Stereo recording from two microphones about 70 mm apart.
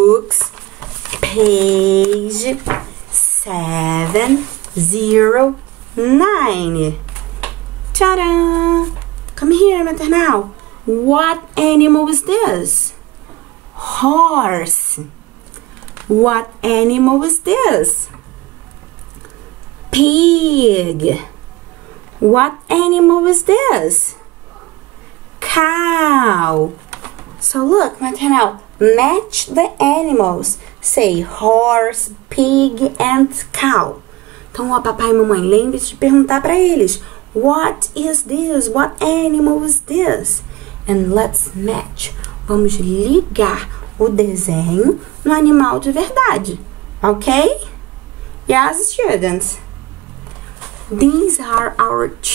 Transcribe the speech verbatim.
books, page seven zero nine. Ta-da! Come here, maternal. What animal is this? Horse. What animal is this? Pig. What animal is this? Cow. So look, maternal, match the animals. Say horse, pig, and cow. Então, ó, papai e mamãe, lembre-se de perguntar para eles. What is this? What animal is this? And let's match. Vamos ligar o desenho no animal de verdade. Okay? Yes, students. These are our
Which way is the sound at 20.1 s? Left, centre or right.
Centre.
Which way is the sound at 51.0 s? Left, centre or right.
Centre.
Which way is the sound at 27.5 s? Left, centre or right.
Centre.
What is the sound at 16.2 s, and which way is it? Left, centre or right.
A woman's voice, centre.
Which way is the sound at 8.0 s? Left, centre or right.
Centre.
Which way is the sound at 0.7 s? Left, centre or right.
Centre.